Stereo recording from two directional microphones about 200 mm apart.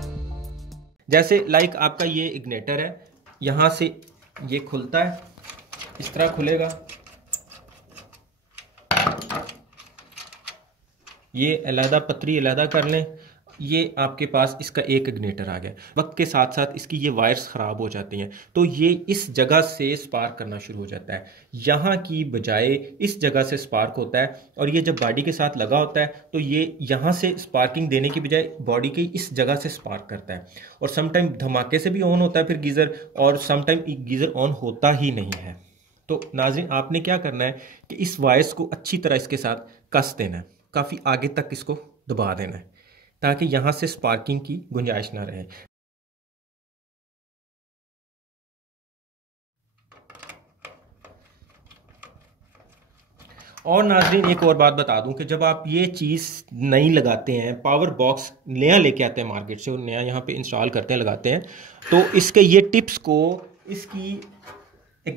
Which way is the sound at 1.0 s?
50° right (ahead or behind).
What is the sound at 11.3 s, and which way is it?
Speech, 40° right (ahead or behind).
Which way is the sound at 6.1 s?
45° right (ahead or behind).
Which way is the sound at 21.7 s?
50° right (ahead or behind).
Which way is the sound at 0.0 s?
Centre (ahead or behind).